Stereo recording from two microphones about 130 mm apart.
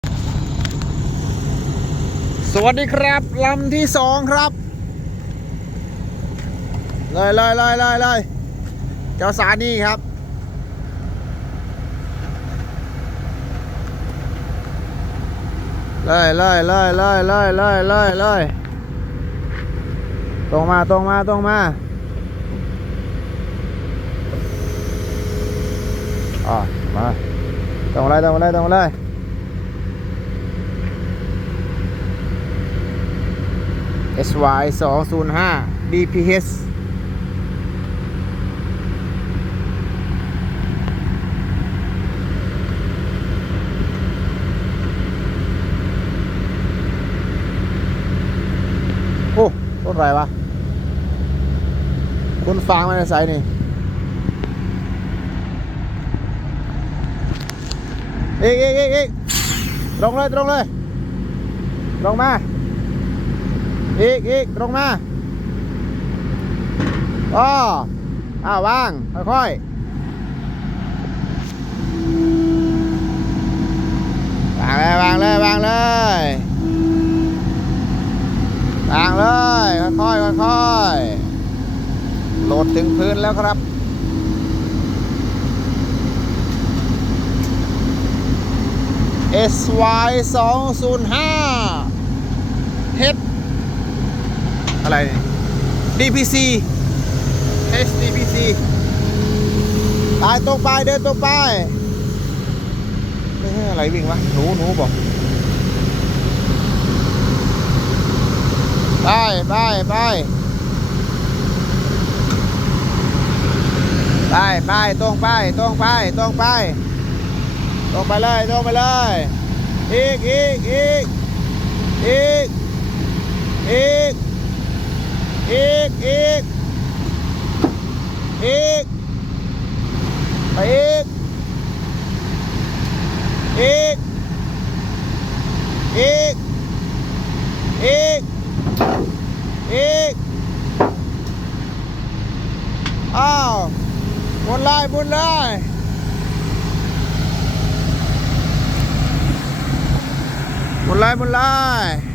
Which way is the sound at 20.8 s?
15° left (ahead or behind).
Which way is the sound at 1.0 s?
55° right (ahead or behind).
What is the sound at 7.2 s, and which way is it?
Speech, 25° left (ahead or behind).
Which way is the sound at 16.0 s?
25° left (ahead or behind).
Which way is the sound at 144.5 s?
20° left (ahead or behind).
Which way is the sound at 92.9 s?
10° right (ahead or behind).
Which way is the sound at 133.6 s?
15° left (ahead or behind).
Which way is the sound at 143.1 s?
20° left (ahead or behind).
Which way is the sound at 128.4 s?
15° left (ahead or behind).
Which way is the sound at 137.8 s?
15° left (ahead or behind).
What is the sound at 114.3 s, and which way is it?
Speech, 10° left (ahead or behind).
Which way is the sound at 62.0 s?
25° left (ahead or behind).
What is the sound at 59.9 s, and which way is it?
Speech, 15° right (ahead or behind).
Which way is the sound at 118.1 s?
15° left (ahead or behind).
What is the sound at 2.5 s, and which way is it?
Speech, centre (ahead or behind).